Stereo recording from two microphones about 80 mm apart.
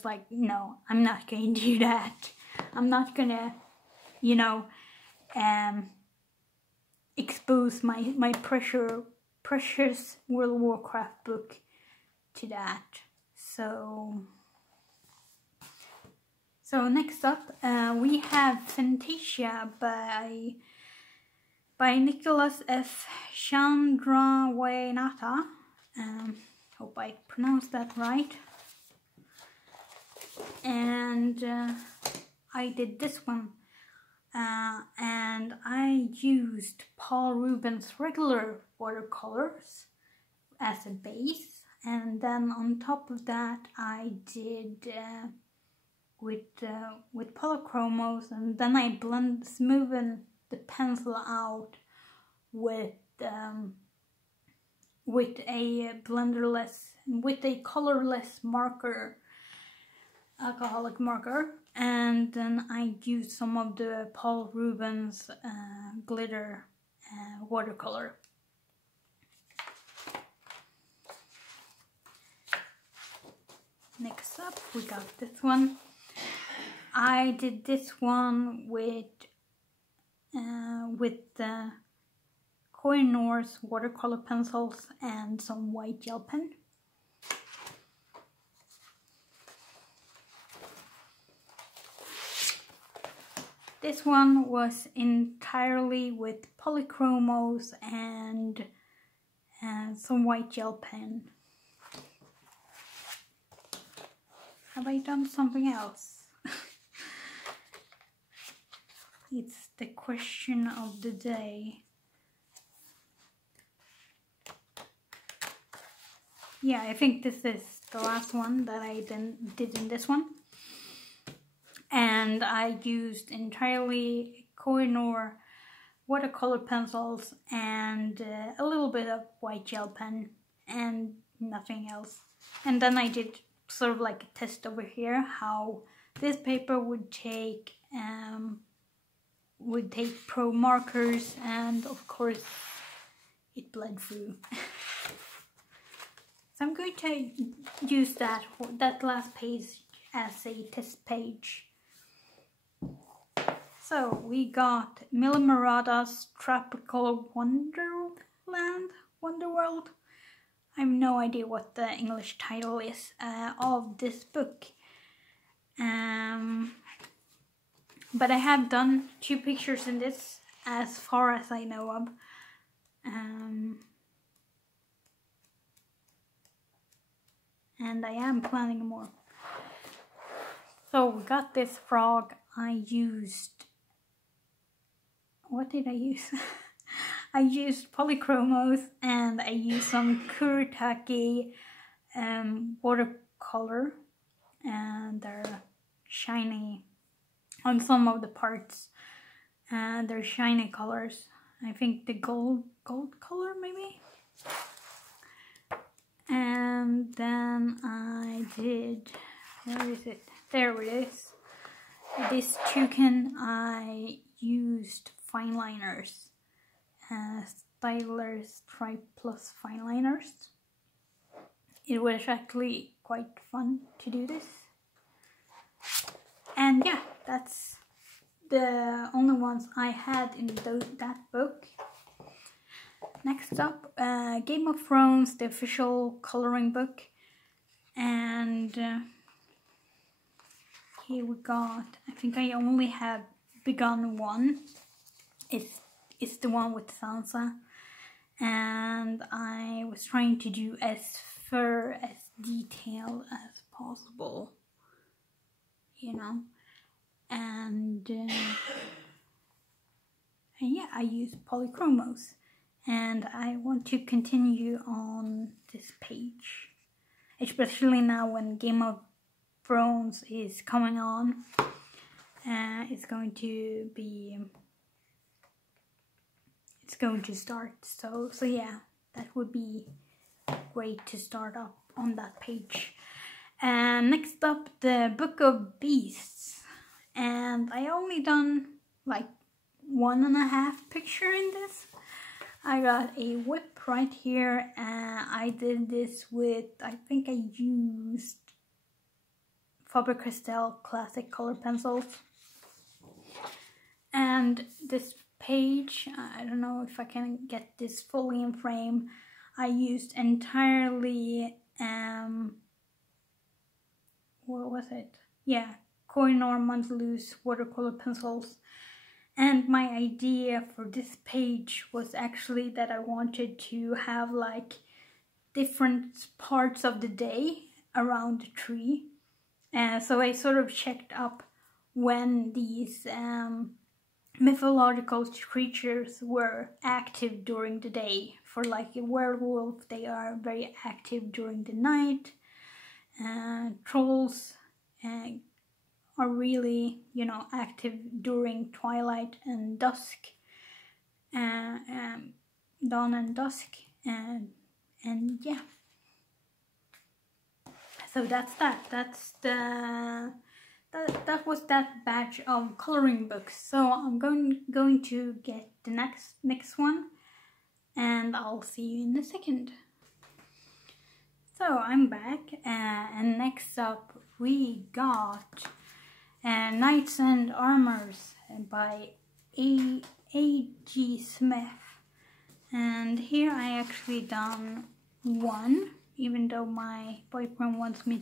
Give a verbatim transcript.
like, no, I'm not going to do that. I'm not gonna, you know, um, expose my, my pressure, precious World of Warcraft book to that. So, so next up, uh, we have Fantasia by, by Nicholas F. Chandranwainata. Um, hope I pronounced that right. And uh, I did this one, uh, and I used Paul Rubens regular watercolors as a base, and then on top of that I did uh, with uh, with polychromos, and then I blend smoothen the pencil out with um, with a blenderless with a colorless marker, alcoholic marker, and then I used some of the Paul Rubens uh, glitter uh, watercolor. Next up we got this one. I did this one with uh, with the Koh-i-Noor's watercolor pencils and some white gel pen. This one was entirely with polychromos and, and some white gel pen. Have I done something else? It's the question of the day. Yeah, I think this is the last one that I didn't, did in this one. And I used entirely Koh-i-Noor watercolor pencils and uh, a little bit of white gel pen and nothing else. And then I did sort of like a test over here how this paper would take um, would take pro markers, and of course it bled through. So I'm going to use that that last page as a test page. So we got Mila Murata's Tropical Wonderland, Wonderworld. I have no idea what the English title is uh, of this book. Um, but I have done two pictures in this, as far as I know of. Um, and I am planning more. So we got this frog. I used... What did I use? I used polychromos and I used some Kuretake um, watercolor and they're shiny on some of the parts, and they're shiny colors. I think the gold gold color maybe. And then I did, where is it? There it is. This toucan I used fine liners, uh, Styler's Tri Plus fine liners. It was actually quite fun to do this. And yeah, that's the only ones I had in those, that book. Next up, uh, Game of Thrones, the official coloring book. And uh, here we got, I think I only have begun one. It's, it's the one with Sansa. And I was trying to do as fur, as detailed as possible. You know. And, uh, and yeah, I use polychromos. And I want to continue on this page, especially now when Game of Thrones is coming on. Uh, it's going to be, it's going to start. So, so yeah, that would be great to start up on that page. And next up, the Book of Beasts. And I only done like one and a half picture in this. I got a whip right here, and I did this with, I think I used Faber-Castell classic color pencils. And this page, I don't know if I can get this fully in frame, I used entirely, um, what was it? Yeah, Koh-i-Noor Mondeluz watercolor pencils. And my idea for this page was actually that I wanted to have like different parts of the day around the tree. Uh, so I sort of checked up when these um, mythological creatures were active during the day. For like a werewolf, they are very active during the night. Uh, trolls uh, are really, you know, active during twilight and dusk, uh, um, dawn and dusk, and and yeah. So that's that. That's the that that was that batch of coloring books. So I'm going going to get the next next one, and I'll see you in a second. So I'm back, uh, and next up we got uh, Knights and Armors by A. A. G. Smith. And here I actually done one, even though my boyfriend wants me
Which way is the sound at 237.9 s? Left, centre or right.
Centre.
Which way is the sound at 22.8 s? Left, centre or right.
Centre.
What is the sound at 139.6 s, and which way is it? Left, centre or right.
Speech, centre.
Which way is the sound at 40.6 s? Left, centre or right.
Left.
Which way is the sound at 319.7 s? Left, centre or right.
Centre.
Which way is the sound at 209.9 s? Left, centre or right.
Centre.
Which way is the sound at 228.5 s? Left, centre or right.
Left.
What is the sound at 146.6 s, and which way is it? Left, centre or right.
Speech, centre.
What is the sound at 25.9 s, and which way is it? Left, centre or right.
A woman's voice, left.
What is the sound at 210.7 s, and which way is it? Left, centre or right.
Speech, centre.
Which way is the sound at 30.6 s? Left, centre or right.
Centre.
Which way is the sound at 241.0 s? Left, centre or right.
Centre.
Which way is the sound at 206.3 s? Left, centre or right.
Centre.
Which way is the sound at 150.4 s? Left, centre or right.
Left.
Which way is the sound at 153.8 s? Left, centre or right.
Centre.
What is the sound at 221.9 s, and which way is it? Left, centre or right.
Speech, left.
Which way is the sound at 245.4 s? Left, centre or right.
Centre.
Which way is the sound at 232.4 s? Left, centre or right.
Centre.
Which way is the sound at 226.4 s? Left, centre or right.
Centre.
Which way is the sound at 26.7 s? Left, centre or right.
Centre.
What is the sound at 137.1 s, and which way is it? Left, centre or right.
Speech, centre.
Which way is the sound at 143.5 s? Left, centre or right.
Left.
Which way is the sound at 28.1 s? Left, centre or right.
Left.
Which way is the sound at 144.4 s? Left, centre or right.
Centre.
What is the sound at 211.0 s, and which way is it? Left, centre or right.
Speech, left.